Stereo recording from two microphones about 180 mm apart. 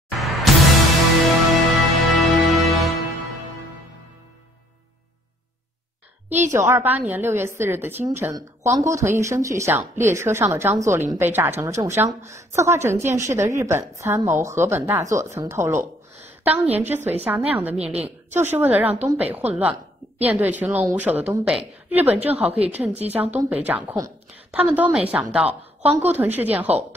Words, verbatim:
一九二八年六月四日的清晨，黄姑屯一声巨响，列车上的张作霖被炸成了重伤。策划整件事的日本参谋河本大作曾透露，当年之所以下那样的命令，就是为了让东北混乱。面对群龙无首的东北，日本正好可以趁机将东北掌控。他们都没想到，黄姑屯事件后，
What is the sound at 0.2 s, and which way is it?
Music, centre (ahead or behind).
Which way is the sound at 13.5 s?
15° right (ahead or behind).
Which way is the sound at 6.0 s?
10° right (ahead or behind).